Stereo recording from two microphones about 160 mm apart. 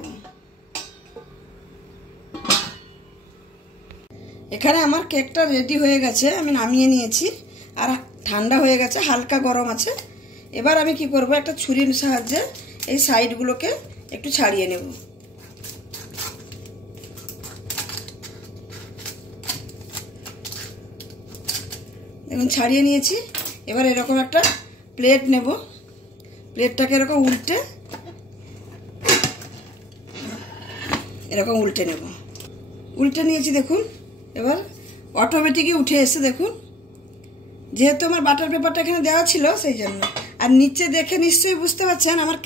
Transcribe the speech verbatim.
এখানে আমার কেকটা রেডি হয়ে গেছে, আমি নামিয়ে নিয়েছি আর ঠান্ডা হয়ে গেছে, হালকা গরম আছে। এবার আমি কি করব, একটা ছুরির সাহায্যে এই সাইডগুলোকে একটু ছাড়িয়ে নেব। দেখুন ছাড়িয়ে নিয়েছি। এবার এরকম একটা প্লেট নেব, প্লেটটাকে এরকম উল্টে এরকম উল্টে নেব। উল্টে নিয়েছি দেখুন, এবার অটোমেটিকই উঠে এসে দেখুন, যেহেতু আমার বাটার পেপারটা এখানে দেওয়া ছিল সেই জন্য। আর নিচে দেখে নিশ্চয়ই বুঝতে পারছেন আমার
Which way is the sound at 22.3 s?
65° left (ahead or behind).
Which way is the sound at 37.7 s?
50° left (ahead or behind).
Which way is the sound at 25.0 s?
55° left (ahead or behind).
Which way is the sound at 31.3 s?
60° left (ahead or behind).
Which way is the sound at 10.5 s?
65° left (ahead or behind).